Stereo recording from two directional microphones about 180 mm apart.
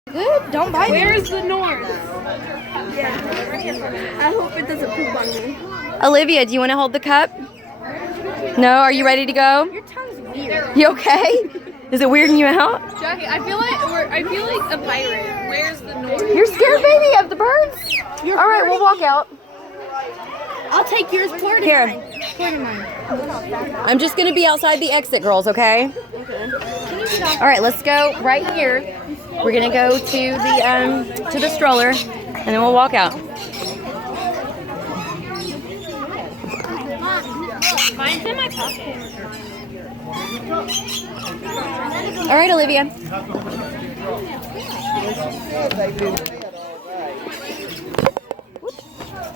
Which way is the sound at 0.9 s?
15° right (ahead or behind).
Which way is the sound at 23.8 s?
30° right (ahead or behind).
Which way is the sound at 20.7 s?
35° right (ahead or behind).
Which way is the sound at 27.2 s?
10° right (ahead or behind).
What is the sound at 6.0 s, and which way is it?
A woman's voice, 5° right (ahead or behind).